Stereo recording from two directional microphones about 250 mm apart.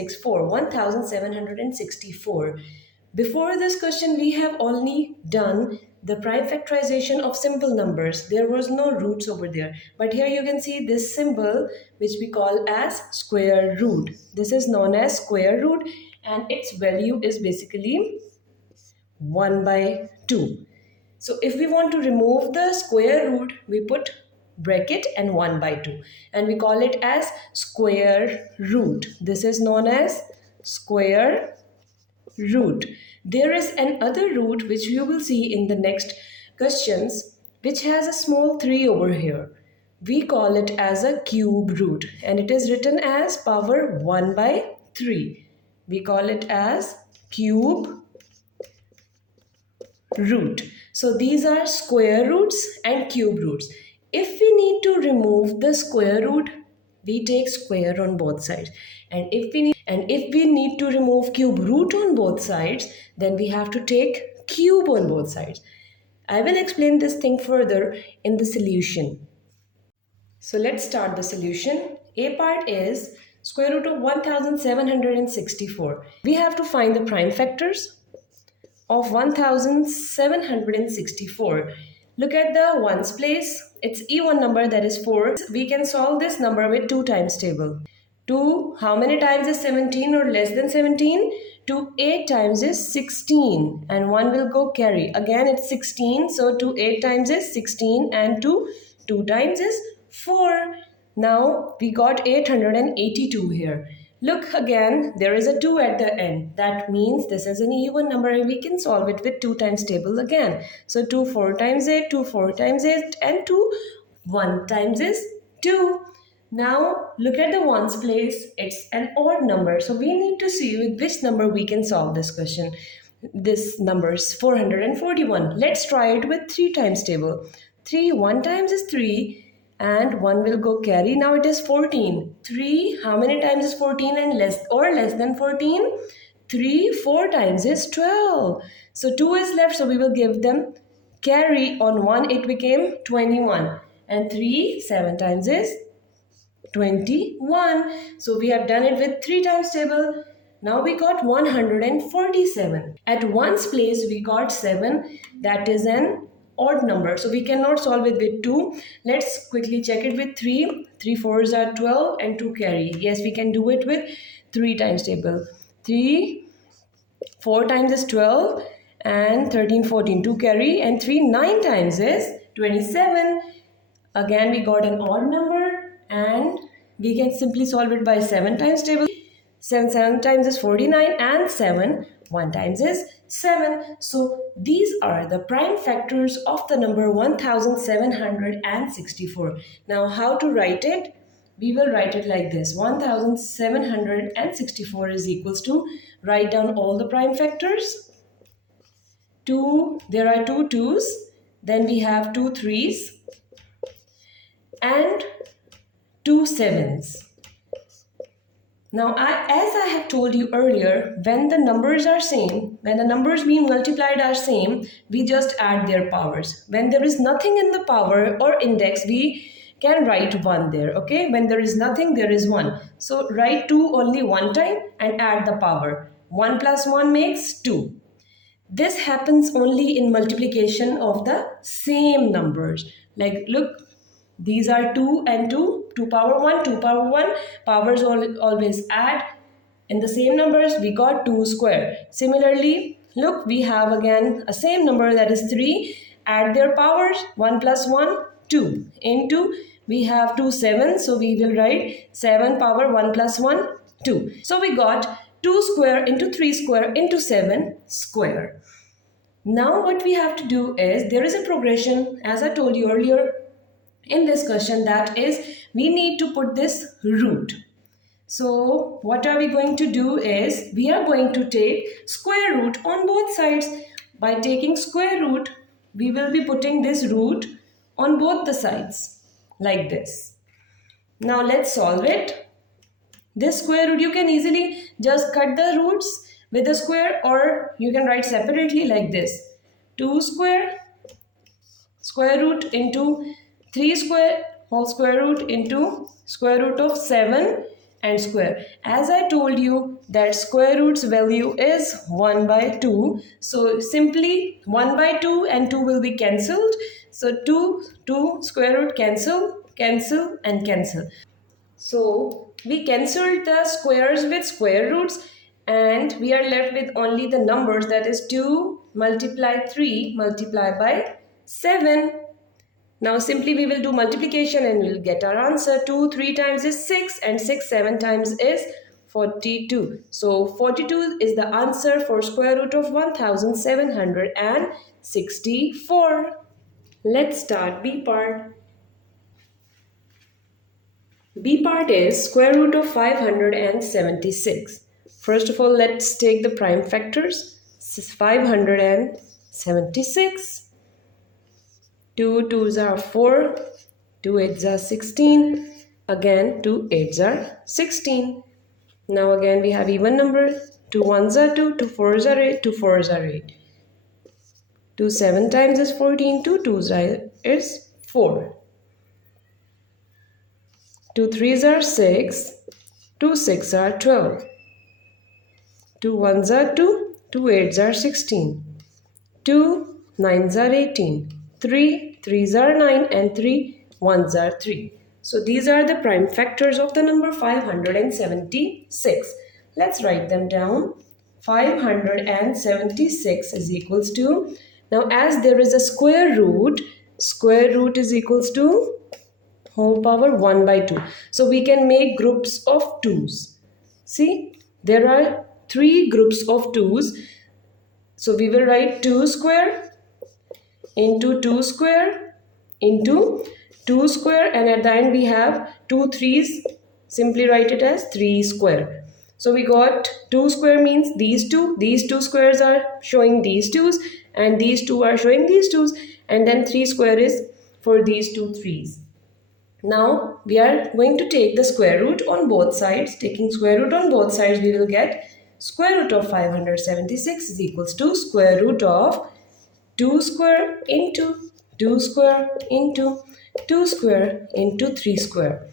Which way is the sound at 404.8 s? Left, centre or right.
Left.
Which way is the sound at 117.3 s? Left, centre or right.
Left.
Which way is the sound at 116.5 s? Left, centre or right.
Left.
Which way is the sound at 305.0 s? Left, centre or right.
Left.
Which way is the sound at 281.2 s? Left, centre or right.
Left.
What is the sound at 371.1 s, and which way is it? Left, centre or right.
Speech, left.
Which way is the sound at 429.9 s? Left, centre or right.
Left.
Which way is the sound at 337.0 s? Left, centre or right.
Left.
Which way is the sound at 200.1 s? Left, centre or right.
Left.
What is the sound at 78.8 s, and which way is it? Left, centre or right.
A woman's voice, left.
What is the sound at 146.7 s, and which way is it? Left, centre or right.
A woman's voice, left.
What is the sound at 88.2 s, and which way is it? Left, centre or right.
A woman's voice, left.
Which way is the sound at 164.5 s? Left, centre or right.
Left.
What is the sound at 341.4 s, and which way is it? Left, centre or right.
Speech, left.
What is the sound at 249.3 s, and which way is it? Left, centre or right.
A woman's voice, left.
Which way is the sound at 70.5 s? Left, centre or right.
Left.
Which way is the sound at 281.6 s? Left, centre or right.
Left.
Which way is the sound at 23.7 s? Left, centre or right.
Left.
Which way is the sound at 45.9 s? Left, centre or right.
Left.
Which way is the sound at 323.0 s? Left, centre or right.
Left.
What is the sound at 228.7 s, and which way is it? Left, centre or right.
A woman's voice, left.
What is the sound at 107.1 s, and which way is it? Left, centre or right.
A woman's voice, left.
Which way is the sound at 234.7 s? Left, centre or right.
Left.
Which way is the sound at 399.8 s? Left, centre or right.
Left.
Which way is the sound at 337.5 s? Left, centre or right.
Left.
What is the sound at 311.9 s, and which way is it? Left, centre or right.
A woman's voice, left.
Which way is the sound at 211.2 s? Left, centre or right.
Left.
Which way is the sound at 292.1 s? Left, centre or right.
Left.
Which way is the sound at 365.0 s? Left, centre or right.
Left.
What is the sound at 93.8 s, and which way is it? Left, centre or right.
A woman's voice, left.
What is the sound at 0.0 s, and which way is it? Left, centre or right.
A woman's voice, left.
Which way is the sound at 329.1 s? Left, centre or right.
Left.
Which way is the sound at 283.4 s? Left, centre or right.
Left.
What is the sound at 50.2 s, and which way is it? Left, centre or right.
Speech, left.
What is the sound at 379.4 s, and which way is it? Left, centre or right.
A woman's voice, left.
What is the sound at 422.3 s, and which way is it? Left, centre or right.
A woman's voice, left.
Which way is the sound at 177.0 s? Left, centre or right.
Left.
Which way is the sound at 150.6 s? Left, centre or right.
Left.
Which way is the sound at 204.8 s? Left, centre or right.
Left.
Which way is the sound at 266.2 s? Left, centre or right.
Left.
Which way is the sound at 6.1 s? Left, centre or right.
Left.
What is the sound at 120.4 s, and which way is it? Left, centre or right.
A woman's voice, left.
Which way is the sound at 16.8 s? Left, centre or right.
Left.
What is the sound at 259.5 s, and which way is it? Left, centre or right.
Speech, left.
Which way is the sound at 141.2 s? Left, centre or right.
Left.